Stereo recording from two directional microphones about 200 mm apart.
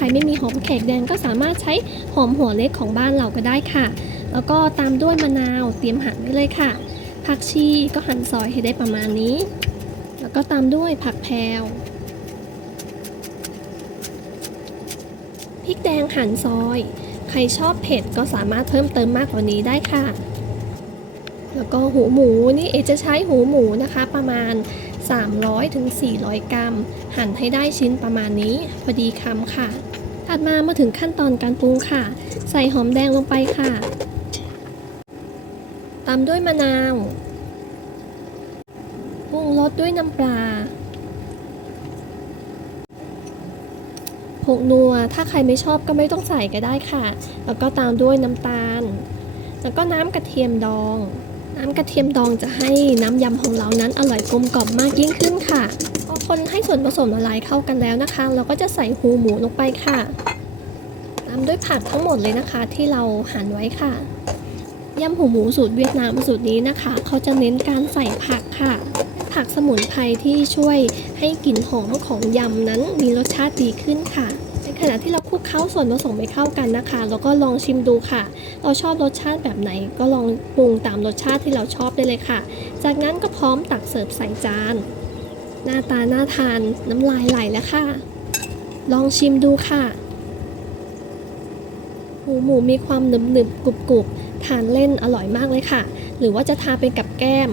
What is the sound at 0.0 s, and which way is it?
Speech, 35° right (ahead or behind).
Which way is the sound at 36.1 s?
40° right (ahead or behind).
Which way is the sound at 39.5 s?
40° right (ahead or behind).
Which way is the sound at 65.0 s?
35° right (ahead or behind).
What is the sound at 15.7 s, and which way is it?
Speech, 40° right (ahead or behind).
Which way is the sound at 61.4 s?
40° right (ahead or behind).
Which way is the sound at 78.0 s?
35° right (ahead or behind).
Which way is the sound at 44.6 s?
40° right (ahead or behind).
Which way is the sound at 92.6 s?
40° right (ahead or behind).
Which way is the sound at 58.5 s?
40° right (ahead or behind).